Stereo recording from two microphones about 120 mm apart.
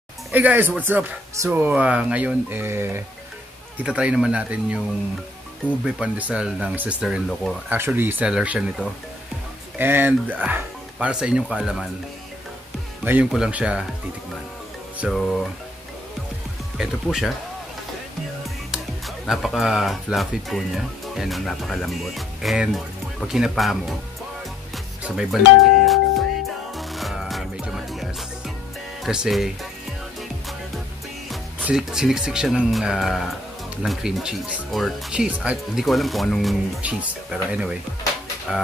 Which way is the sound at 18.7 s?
5° right (ahead or behind).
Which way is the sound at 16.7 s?
5° right (ahead or behind).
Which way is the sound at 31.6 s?
5° right (ahead or behind).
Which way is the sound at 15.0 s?
5° left (ahead or behind).